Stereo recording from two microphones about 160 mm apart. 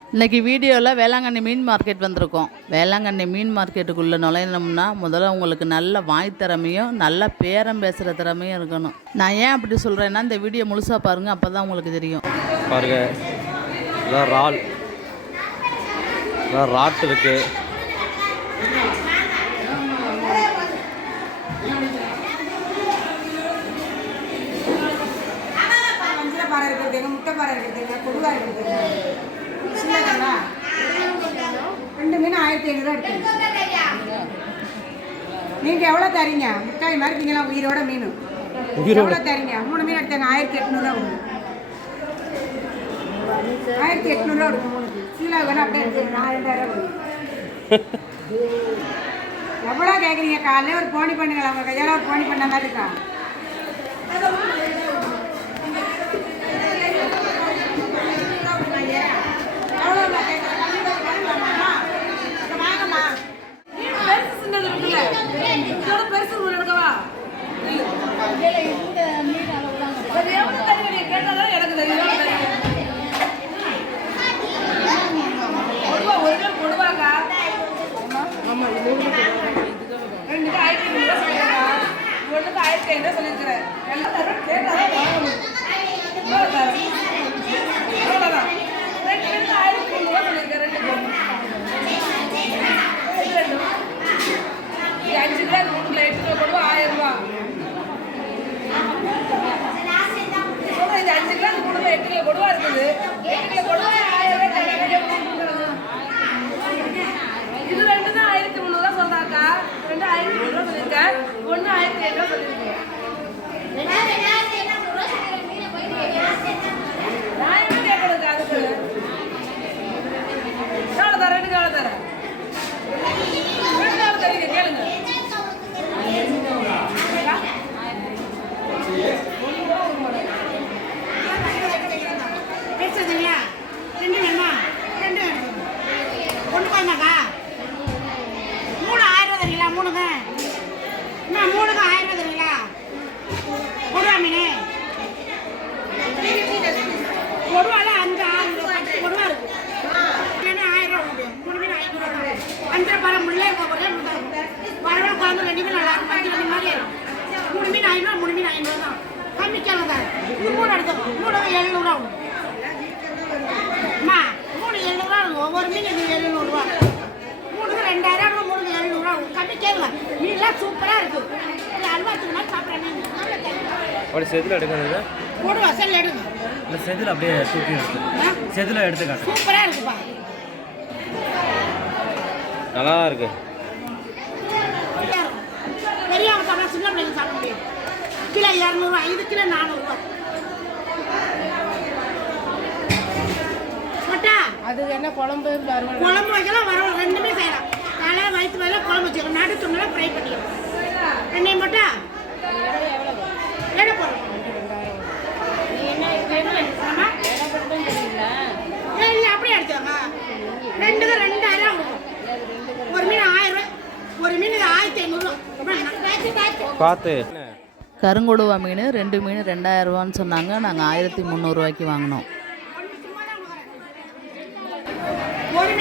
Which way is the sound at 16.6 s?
Centre (ahead or behind).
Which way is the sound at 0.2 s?
90° right.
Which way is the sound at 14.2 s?
5° left (ahead or behind).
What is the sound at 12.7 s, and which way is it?
Speech, 5° left (ahead or behind).